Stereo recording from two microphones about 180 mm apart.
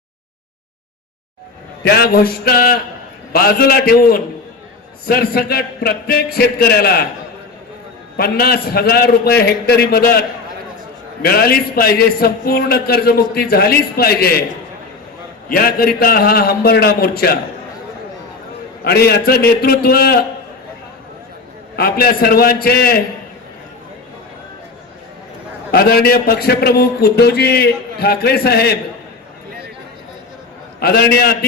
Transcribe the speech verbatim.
त्या घोषणा बाजूला ठेवून सरसकट प्रत्येक शेतकऱ्याला पन्नास हजार रुपये हेक्टरी मदत मिळालीच पाहिजे, संपूर्ण कर्जमुक्ती झालीच पाहिजे, याकरिता हा हंबरडा मोर्चा आणि याचं नेतृत्व आपल्या सर्वांचे आदरणीय पक्षप्रमुख उद्धवजी ठाकरे साहेब, आदरणीय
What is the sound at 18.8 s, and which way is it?
A man's voice, 60° left (ahead or behind).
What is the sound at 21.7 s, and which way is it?
A man's voice, 55° left (ahead or behind).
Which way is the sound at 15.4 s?
55° left (ahead or behind).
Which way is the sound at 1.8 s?
60° left (ahead or behind).